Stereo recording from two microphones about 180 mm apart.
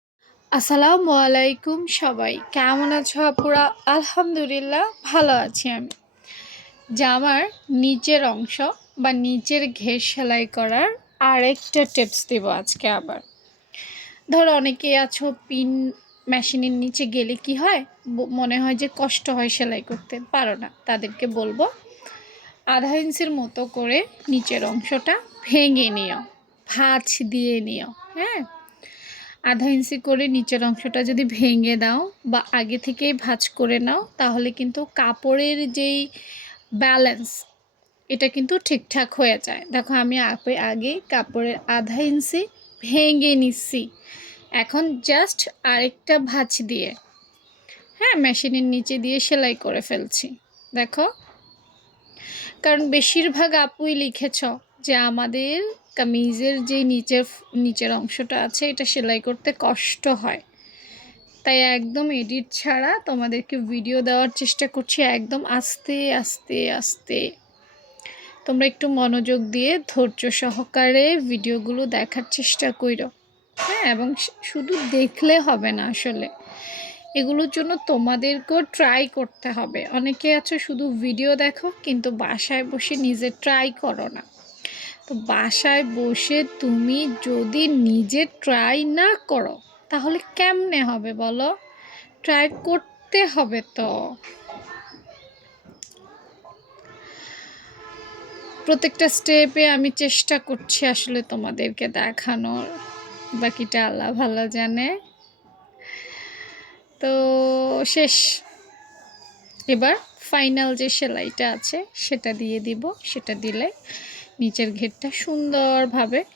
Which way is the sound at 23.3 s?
55° left (ahead or behind).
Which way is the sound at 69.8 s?
45° left (ahead or behind).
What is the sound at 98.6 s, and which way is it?
Speech, 50° left (ahead or behind).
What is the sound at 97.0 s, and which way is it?
Snort, 50° left (ahead or behind).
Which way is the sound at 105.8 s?
50° left (ahead or behind).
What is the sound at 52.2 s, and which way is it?
A woman's voice, 50° left (ahead or behind).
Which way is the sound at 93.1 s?
55° left (ahead or behind).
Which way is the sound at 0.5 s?
50° left (ahead or behind).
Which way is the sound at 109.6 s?
50° left (ahead or behind).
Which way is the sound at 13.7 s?
45° left (ahead or behind).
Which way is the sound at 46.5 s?
55° left (ahead or behind).